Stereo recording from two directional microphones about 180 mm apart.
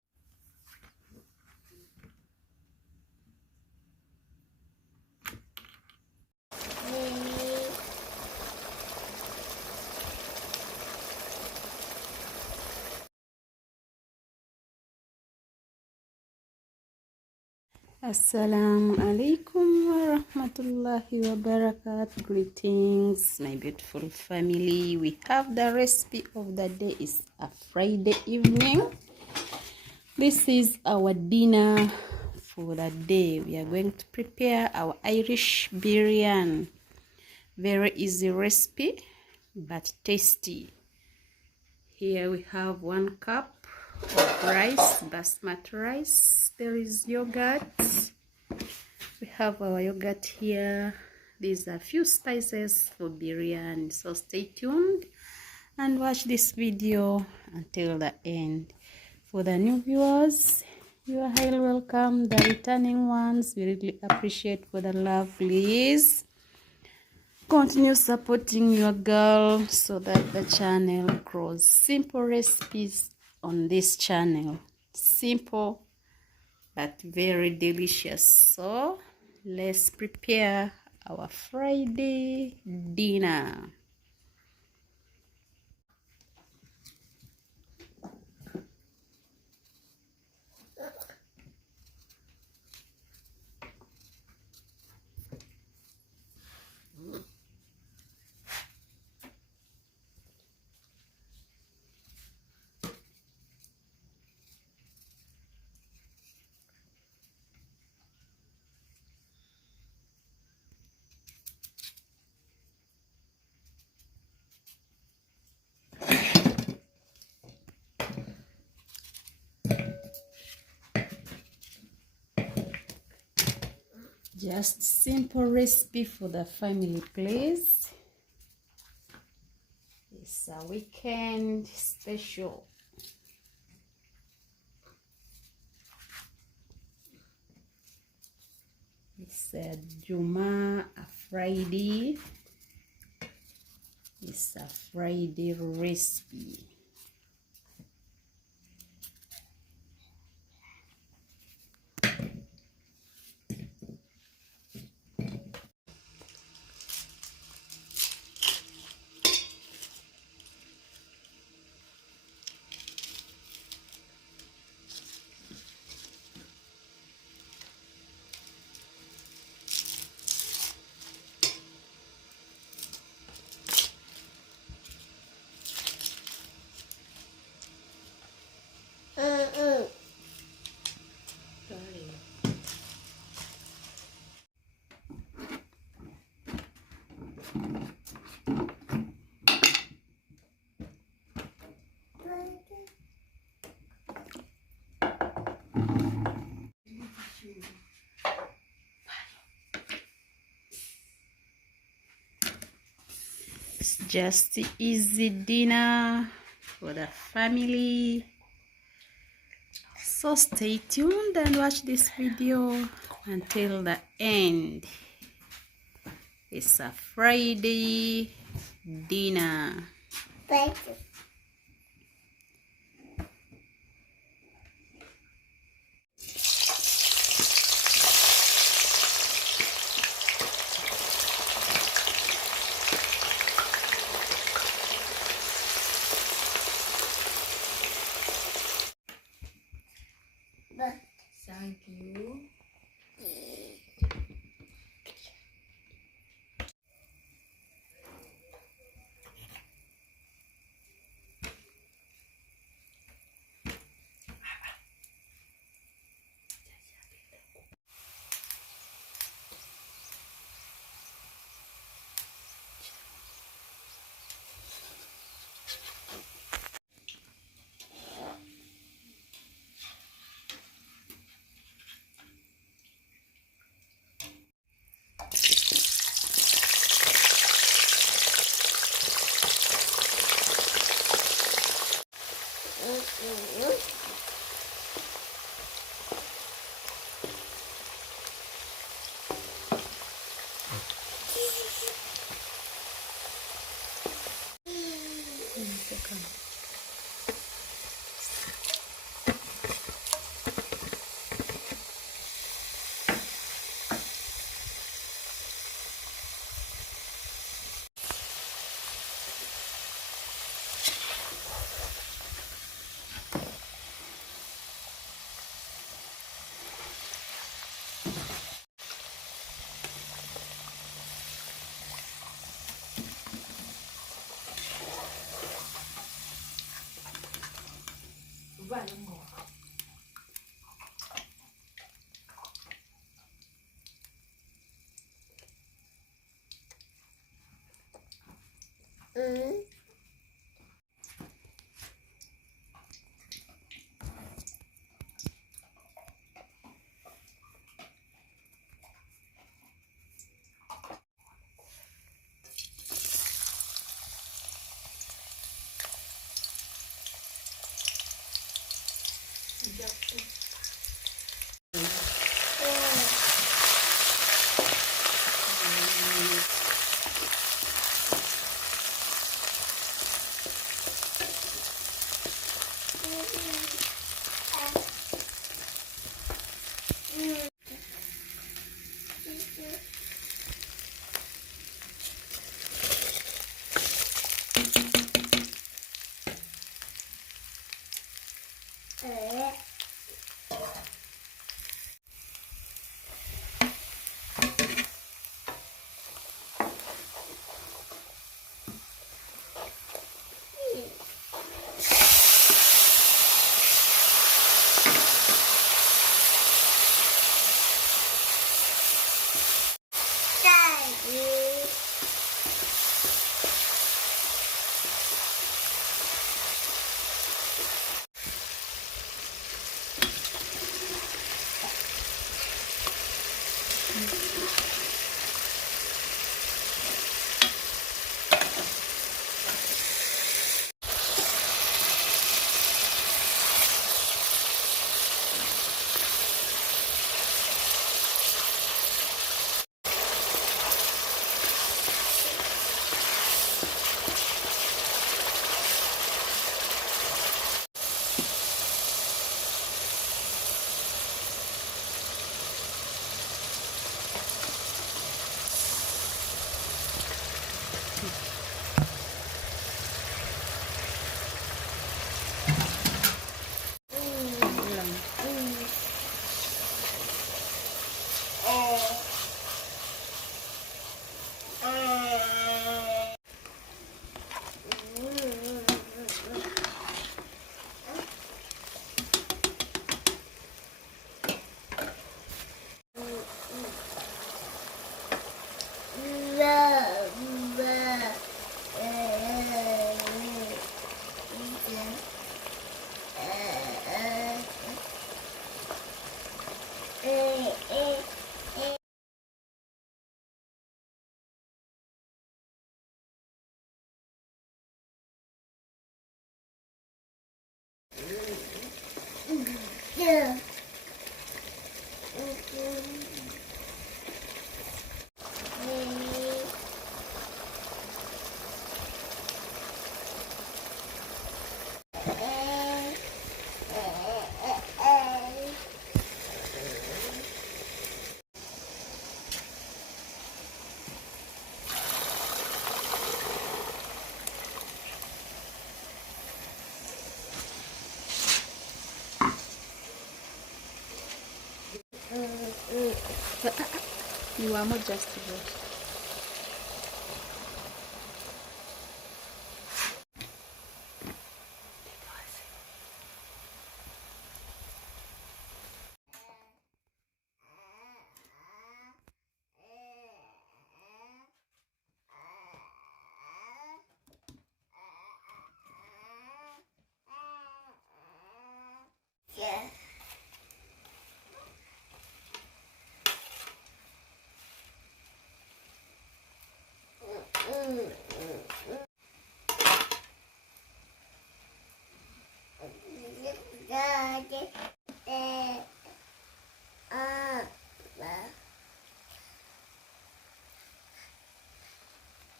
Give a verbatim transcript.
Assalamu alaikum wa rahmatullahi wa barakatuh. Greetings my beautiful family. We have the recipe of the day. Is a Friday evening. This is our dinner for the day. We are going to prepare our Irish biryani. Very easy recipe but tasty. Here we have one cup of rice, basmati rice. There is yogurt. We have our yogurt here. These are a few spices for biryani, so stay tuned and watch this video until the end. For the new viewers, you are highly welcome. The returning ones, we really appreciate for the love. Please continue supporting your girl so that the channel grows. Simple recipes on this channel, simple but very delicious. So let's prepare our Friday dinner. Just simple recipe for the family, please. It's a weekend special. It's a Juma, a Friday. It's a Friday recipe. It's just easy dinner for the family. So stay tuned and watch this video until the end. It's a Friday dinner. Thank you. Thank you. Варимо. Mm. Yeah. You amo Justin. Yeah.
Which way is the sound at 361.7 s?
15° left (ahead or behind).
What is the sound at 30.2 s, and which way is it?
Speech, 30° right (ahead or behind).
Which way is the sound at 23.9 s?
Centre (ahead or behind).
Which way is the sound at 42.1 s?
15° right (ahead or behind).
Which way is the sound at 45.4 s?
10° right (ahead or behind).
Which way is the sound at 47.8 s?
10° right (ahead or behind).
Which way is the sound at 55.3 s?
Centre (ahead or behind).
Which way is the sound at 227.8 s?
20° left (ahead or behind).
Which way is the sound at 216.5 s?
5° right (ahead or behind).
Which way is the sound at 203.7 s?
5° left (ahead or behind).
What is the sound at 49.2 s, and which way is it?
A woman's voice, 5° right (ahead or behind).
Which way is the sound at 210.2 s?
Centre (ahead or behind).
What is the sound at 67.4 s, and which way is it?
Speech, 15° left (ahead or behind).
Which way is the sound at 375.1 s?
10° left (ahead or behind).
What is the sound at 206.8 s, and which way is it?
Speech, centre (ahead or behind).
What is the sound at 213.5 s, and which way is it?
Speech, centre (ahead or behind).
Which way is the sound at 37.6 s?
Centre (ahead or behind).